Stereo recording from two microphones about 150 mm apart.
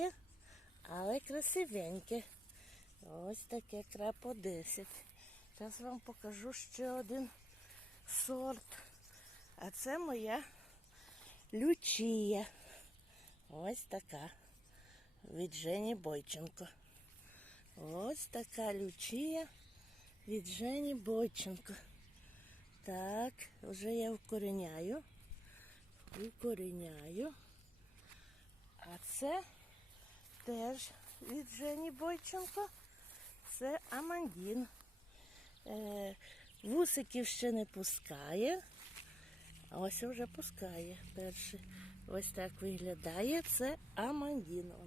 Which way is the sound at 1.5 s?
10° left (ahead or behind).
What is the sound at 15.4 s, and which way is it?
Speech, centre (ahead or behind).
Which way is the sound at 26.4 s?
5° right (ahead or behind).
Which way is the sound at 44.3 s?
15° right (ahead or behind).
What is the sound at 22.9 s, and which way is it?
Speech, 10° left (ahead or behind).